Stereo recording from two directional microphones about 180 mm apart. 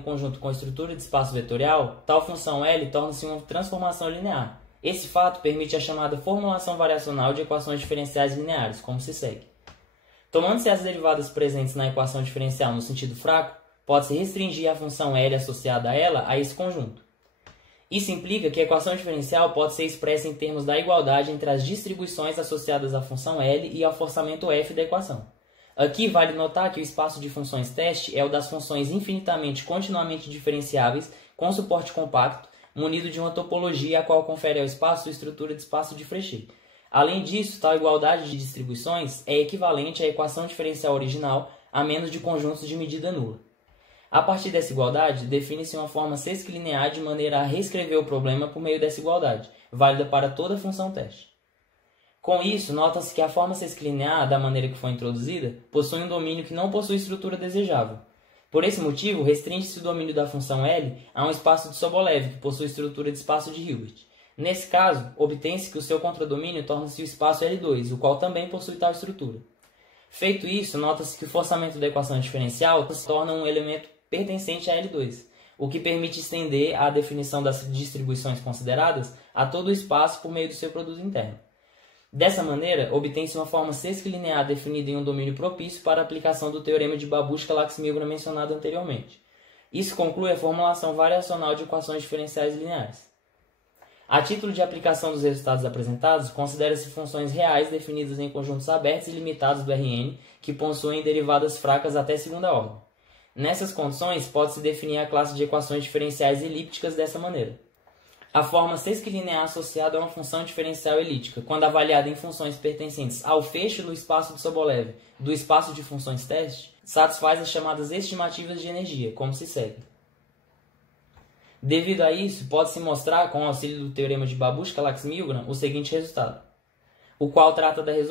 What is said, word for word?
conjunto com a estrutura de espaço vetorial, tal função L torna-se uma transformação linear. Esse fato permite a chamada formulação variacional de equações diferenciais lineares, como se segue. Tomando-se as derivadas presentes na equação diferencial no sentido fraco, pode-se restringir a função L associada a ela a esse conjunto. Isso implica que a equação diferencial pode ser expressa em termos da igualdade entre as distribuições associadas à função L e ao forçamento F da equação. Aqui vale notar que o espaço de funções teste é o das funções infinitamente continuamente diferenciáveis com suporte compacto, munido de uma topologia a qual confere ao espaço a estrutura de espaço de Frechet. Além disso, tal igualdade de distribuições é equivalente à equação diferencial original a menos de conjuntos de medida nula. A partir dessa igualdade, define-se uma forma sesquilinear de maneira a reescrever o problema por meio dessa igualdade, válida para toda função teste. Com isso, nota-se que a forma sesquilinear, da maneira que foi introduzida, possui um domínio que não possui estrutura desejável. Por esse motivo, restringe-se o domínio da função L a um espaço de Sobolev, que possui estrutura de espaço de Hilbert. Nesse caso, obtém-se que o seu contradomínio torna-se o espaço L dois, o qual também possui tal estrutura. Feito isso, nota-se que o forçamento da equação diferencial se torna um elemento pertencente a L dois, o que permite estender a definição das distribuições consideradas a todo o espaço por meio do seu produto interno. Dessa maneira, obtém-se uma forma sesquilinear definida em um domínio propício para a aplicação do teorema de Babushka-Laxmigra mencionado anteriormente. Isso conclui a formulação variacional de equações diferenciais lineares. A título de aplicação dos resultados apresentados, considera-se funções reais definidas em conjuntos abertos e limitados do R N que possuem derivadas fracas até segunda ordem. Nessas condições, pode-se definir a classe de equações diferenciais elípticas dessa maneira. A forma sesquilinear associada a uma função diferencial elíptica, quando avaliada em funções pertencentes ao fecho do espaço de Sobolev do espaço de funções teste, satisfaz as chamadas estimativas de energia, como se segue. Devido a isso, pode-se mostrar, com o auxílio do teorema de Babushka-Laxmigra, o seguinte resultado, o qual trata da resolução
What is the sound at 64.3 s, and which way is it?
Speech, 30° right (ahead or behind).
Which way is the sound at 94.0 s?
30° right (ahead or behind).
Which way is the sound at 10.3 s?
30° right (ahead or behind).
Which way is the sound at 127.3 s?
30° right (ahead or behind).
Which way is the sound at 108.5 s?
35° right (ahead or behind).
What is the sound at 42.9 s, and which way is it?
Speech, 30° right (ahead or behind).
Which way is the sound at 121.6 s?
30° right (ahead or behind).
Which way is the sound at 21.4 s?
35° right (ahead or behind).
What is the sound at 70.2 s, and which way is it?
Speech, 30° right (ahead or behind).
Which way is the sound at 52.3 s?
30° right (ahead or behind).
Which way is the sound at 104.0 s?
30° right (ahead or behind).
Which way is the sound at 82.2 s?
30° right (ahead or behind).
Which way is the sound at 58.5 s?
30° right (ahead or behind).